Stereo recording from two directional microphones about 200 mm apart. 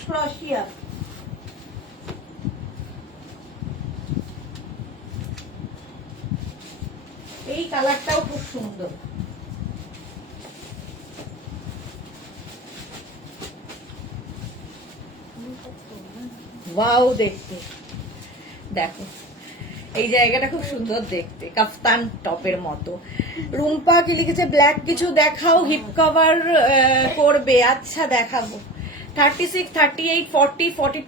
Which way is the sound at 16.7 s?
20° left (ahead or behind).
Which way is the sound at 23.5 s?
20° left (ahead or behind).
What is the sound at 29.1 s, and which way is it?
A woman's voice, 15° left (ahead or behind).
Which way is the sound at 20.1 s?
20° left (ahead or behind).